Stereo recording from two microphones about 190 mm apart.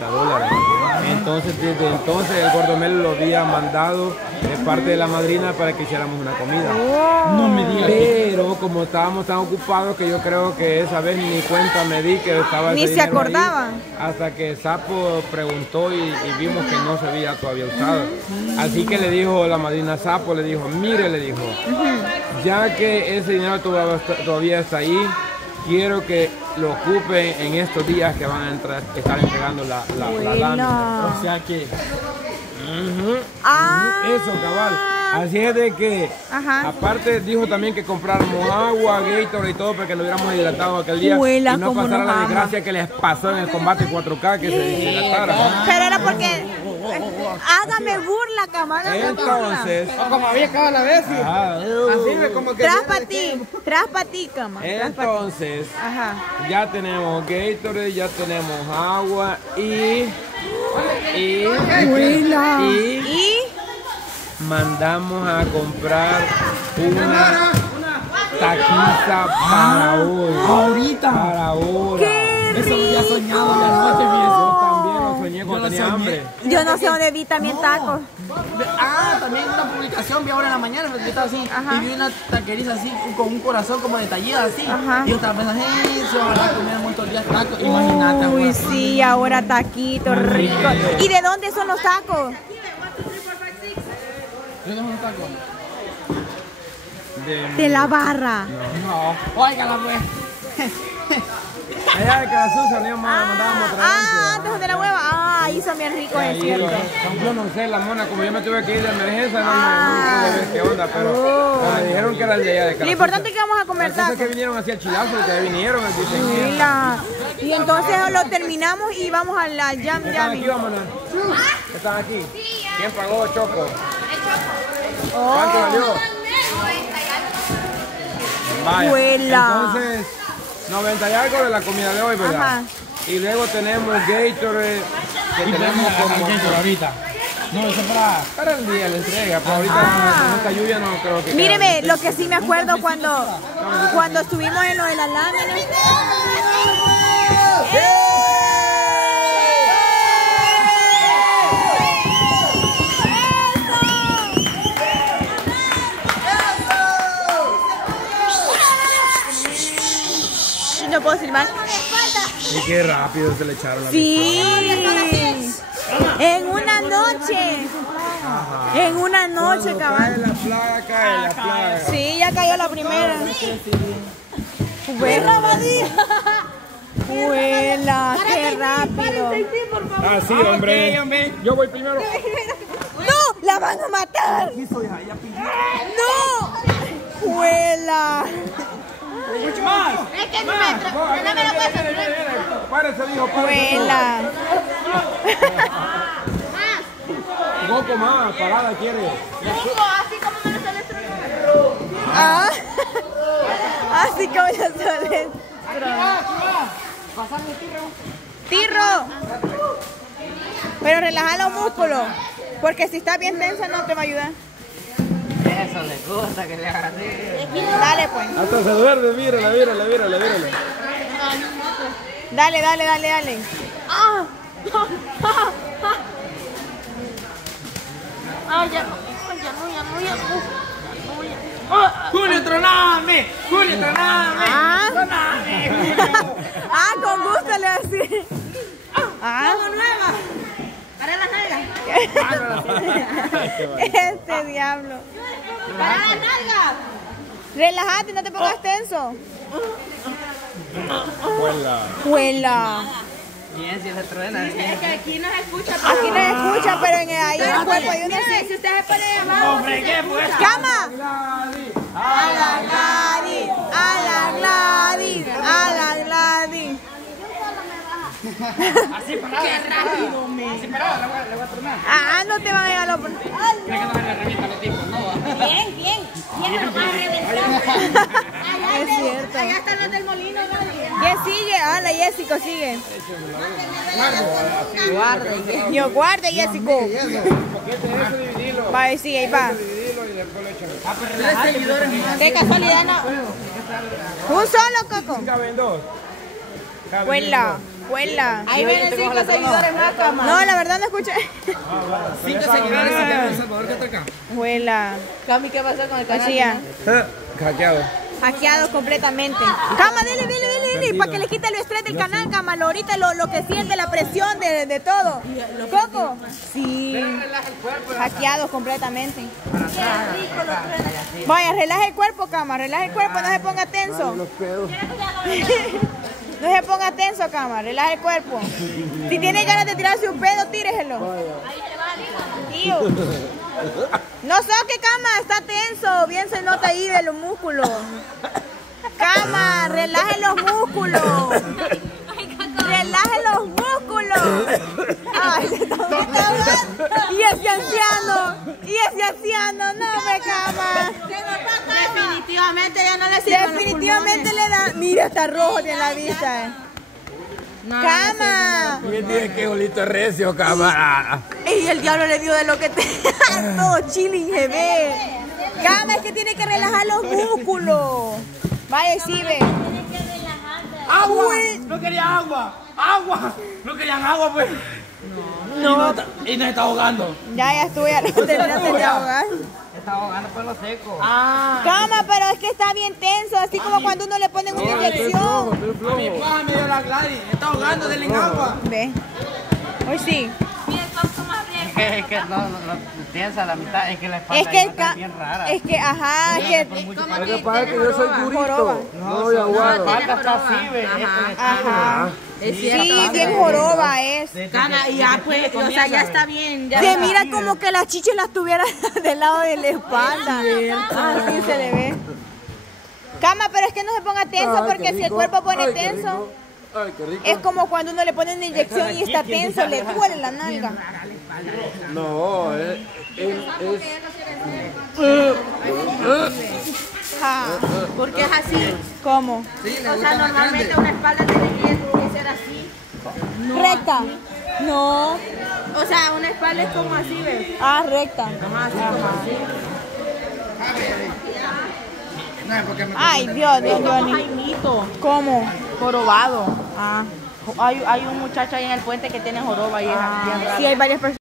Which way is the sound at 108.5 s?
5° right (ahead or behind).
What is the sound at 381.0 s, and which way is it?
A man's voice, 30° right (ahead or behind).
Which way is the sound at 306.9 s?
50° right (ahead or behind).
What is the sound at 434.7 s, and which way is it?
Speech, 20° left (ahead or behind).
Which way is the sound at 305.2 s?
25° left (ahead or behind).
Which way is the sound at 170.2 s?
45° right (ahead or behind).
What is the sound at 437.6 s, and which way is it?
Speech, 10° left (ahead or behind).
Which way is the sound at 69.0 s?
Centre (ahead or behind).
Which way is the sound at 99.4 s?
20° left (ahead or behind).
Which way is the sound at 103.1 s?
20° left (ahead or behind).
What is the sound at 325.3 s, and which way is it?
Speech, centre (ahead or behind).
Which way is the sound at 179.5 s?
50° right (ahead or behind).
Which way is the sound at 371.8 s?
10° right (ahead or behind).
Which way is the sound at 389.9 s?
Centre (ahead or behind).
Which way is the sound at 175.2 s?
35° left (ahead or behind).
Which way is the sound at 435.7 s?
60° left (ahead or behind).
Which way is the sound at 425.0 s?
Centre (ahead or behind).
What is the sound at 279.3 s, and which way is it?
A woman's voice, 70° left (ahead or behind).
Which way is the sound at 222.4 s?
Centre (ahead or behind).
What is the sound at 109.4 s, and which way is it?
Speech, 15° left (ahead or behind).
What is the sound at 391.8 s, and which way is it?
A woman's voice, 5° left (ahead or behind).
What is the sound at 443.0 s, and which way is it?
Speech, 5° left (ahead or behind).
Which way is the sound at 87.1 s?
25° left (ahead or behind).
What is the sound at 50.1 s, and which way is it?
Speech, 40° left (ahead or behind).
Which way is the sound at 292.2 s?
30° left (ahead or behind).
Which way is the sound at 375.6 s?
5° left (ahead or behind).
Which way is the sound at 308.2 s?
55° right (ahead or behind).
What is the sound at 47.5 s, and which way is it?
A woman's voice, 5° right (ahead or behind).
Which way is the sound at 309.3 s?
15° left (ahead or behind).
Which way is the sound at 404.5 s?
70° left (ahead or behind).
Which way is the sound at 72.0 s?
10° left (ahead or behind).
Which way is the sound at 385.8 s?
25° right (ahead or behind).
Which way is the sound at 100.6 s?
25° left (ahead or behind).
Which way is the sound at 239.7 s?
60° left (ahead or behind).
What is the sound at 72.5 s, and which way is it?
Speech, 15° left (ahead or behind).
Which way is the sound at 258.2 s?
55° left (ahead or behind).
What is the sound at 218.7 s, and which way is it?
Speech, 35° right (ahead or behind).